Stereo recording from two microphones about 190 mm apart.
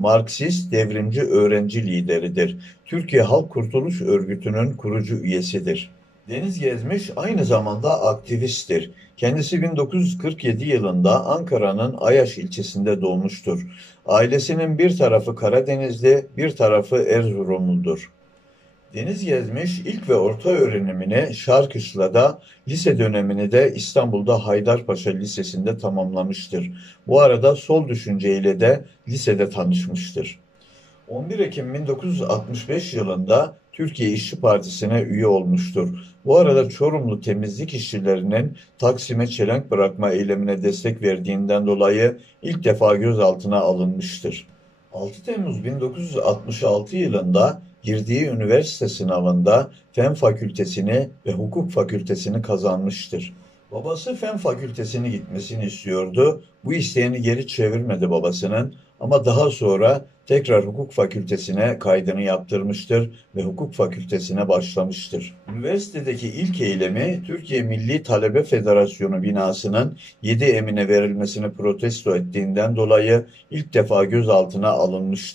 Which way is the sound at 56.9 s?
15° left (ahead or behind).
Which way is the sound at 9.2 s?
15° left (ahead or behind).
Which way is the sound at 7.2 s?
15° left (ahead or behind).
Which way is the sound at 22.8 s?
10° left (ahead or behind).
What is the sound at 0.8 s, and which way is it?
A man's voice, 10° left (ahead or behind).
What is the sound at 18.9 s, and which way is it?
Speech, 15° left (ahead or behind).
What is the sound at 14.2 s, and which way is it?
A man's voice, 15° left (ahead or behind).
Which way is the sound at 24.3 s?
15° left (ahead or behind).